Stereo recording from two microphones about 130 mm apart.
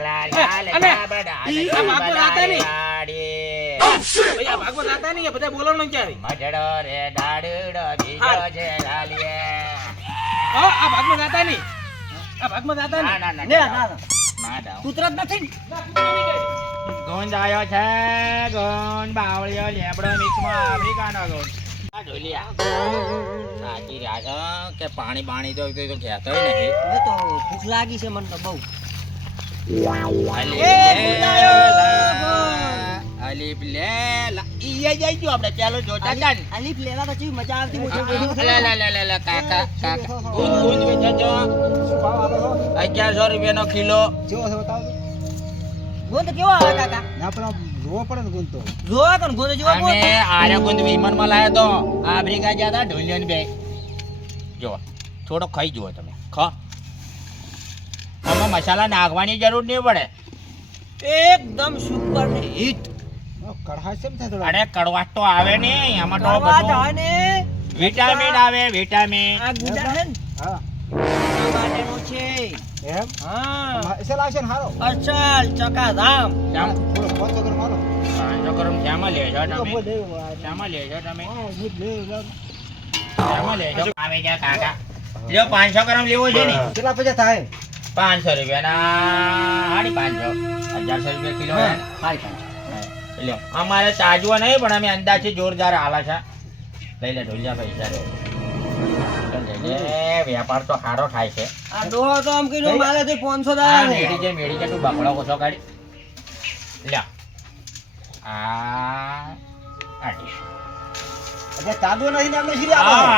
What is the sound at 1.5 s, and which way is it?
Speech, centre (ahead or behind).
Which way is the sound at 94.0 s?
10° left (ahead or behind).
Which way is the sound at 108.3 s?
10° left (ahead or behind).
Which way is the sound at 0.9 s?
15° right (ahead or behind).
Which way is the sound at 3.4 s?
Centre (ahead or behind).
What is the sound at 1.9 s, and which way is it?
A man's voice, 15° right (ahead or behind).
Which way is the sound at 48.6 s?
Centre (ahead or behind).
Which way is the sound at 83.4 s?
25° right (ahead or behind).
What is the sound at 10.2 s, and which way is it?
Speech, centre (ahead or behind).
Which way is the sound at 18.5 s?
20° right (ahead or behind).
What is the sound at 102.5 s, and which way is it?
A man's voice, 50° right (ahead or behind).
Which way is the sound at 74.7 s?
10° right (ahead or behind).